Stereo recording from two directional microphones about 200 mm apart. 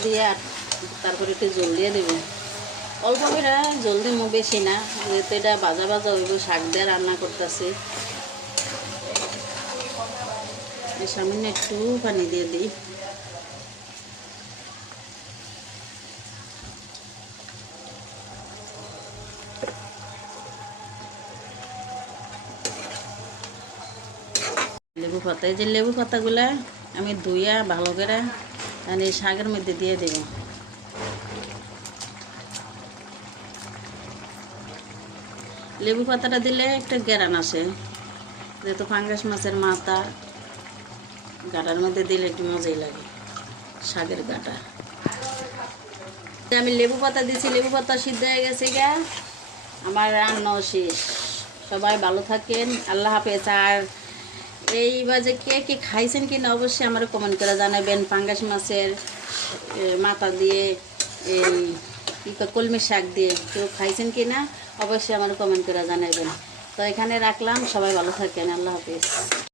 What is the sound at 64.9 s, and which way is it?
Stir, 35° right (ahead or behind).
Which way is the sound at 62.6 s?
40° right (ahead or behind).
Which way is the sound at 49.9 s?
40° right (ahead or behind).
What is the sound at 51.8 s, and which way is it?
Stir, 35° right (ahead or behind).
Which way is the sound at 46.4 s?
50° right (ahead or behind).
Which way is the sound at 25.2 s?
60° right (ahead or behind).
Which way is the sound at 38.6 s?
60° right (ahead or behind).